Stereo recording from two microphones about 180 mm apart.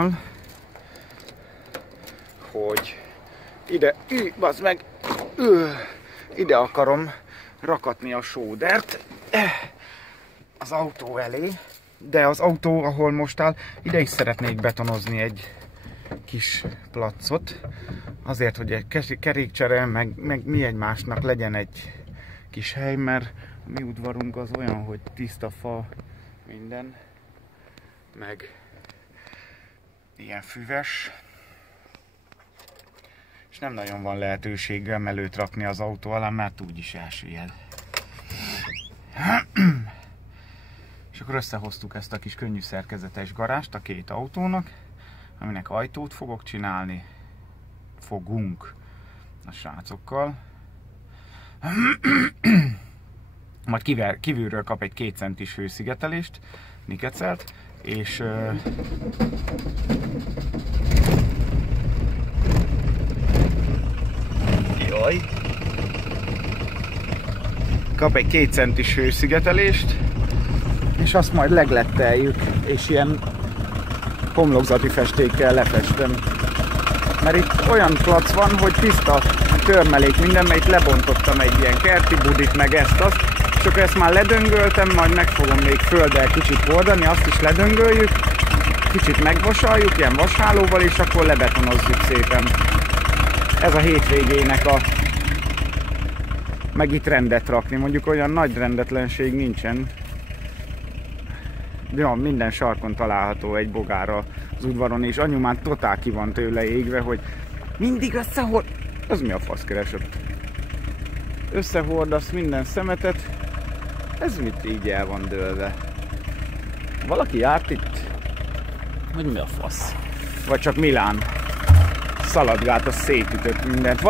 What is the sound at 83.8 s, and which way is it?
Speech, 10° right (ahead or behind).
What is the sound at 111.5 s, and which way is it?
Speech, 5° left (ahead or behind).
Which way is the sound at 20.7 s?
20° left (ahead or behind).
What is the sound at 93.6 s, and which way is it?
Speech, 5° right (ahead or behind).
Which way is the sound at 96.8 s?
15° right (ahead or behind).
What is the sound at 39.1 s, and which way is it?
Throat clearing, centre (ahead or behind).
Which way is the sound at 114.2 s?
15° right (ahead or behind).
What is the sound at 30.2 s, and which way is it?
Speech, centre (ahead or behind).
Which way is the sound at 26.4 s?
20° right (ahead or behind).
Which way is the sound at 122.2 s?
5° right (ahead or behind).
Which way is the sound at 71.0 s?
25° right (ahead or behind).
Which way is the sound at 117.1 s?
5° left (ahead or behind).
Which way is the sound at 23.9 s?
10° right (ahead or behind).